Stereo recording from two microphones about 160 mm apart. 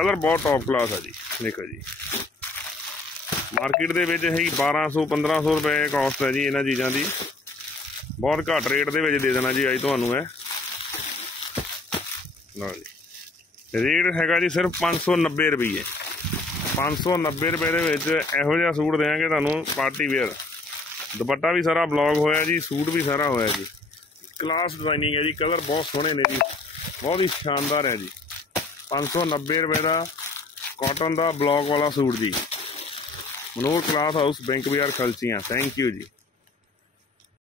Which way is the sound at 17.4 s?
15° left (ahead or behind).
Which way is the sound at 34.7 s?
15° left (ahead or behind).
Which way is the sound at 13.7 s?
5° left (ahead or behind).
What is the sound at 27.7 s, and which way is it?
Speech, 25° left (ahead or behind).